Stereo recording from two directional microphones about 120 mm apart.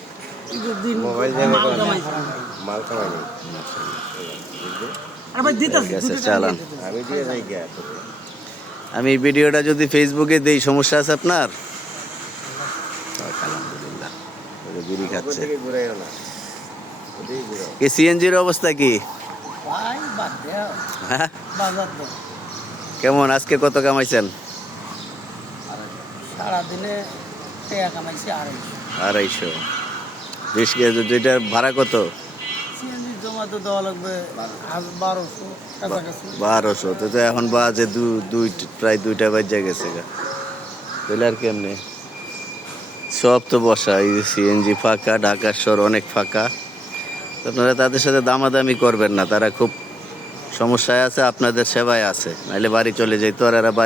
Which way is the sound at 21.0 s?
15° left (ahead or behind).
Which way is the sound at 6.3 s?
Centre (ahead or behind).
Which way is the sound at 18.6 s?
20° left (ahead or behind).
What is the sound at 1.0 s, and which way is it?
Speech, 20° right (ahead or behind).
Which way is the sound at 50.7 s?
15° left (ahead or behind).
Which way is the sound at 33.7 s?
10° left (ahead or behind).